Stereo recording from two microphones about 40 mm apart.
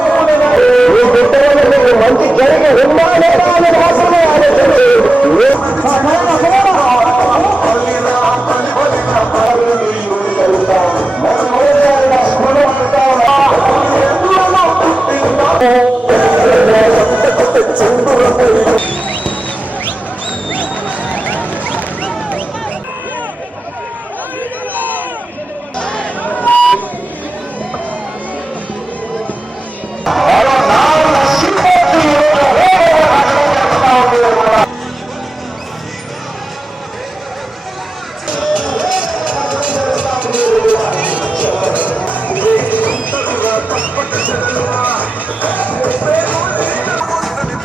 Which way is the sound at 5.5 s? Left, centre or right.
Left.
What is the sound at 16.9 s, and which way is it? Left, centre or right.
Music, right.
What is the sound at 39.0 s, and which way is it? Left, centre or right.
Music, centre.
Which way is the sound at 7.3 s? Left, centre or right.
Left.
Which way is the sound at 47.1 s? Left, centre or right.
Centre.